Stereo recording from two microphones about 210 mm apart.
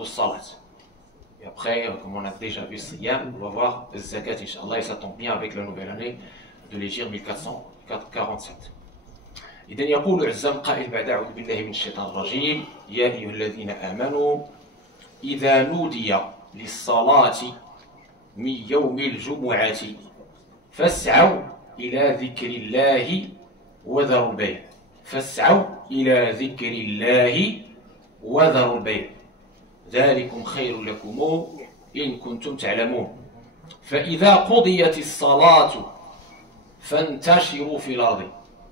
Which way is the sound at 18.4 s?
60° left (ahead or behind).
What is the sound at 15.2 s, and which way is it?
A man's voice, 55° left (ahead or behind).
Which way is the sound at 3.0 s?
55° left (ahead or behind).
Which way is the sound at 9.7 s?
55° left (ahead or behind).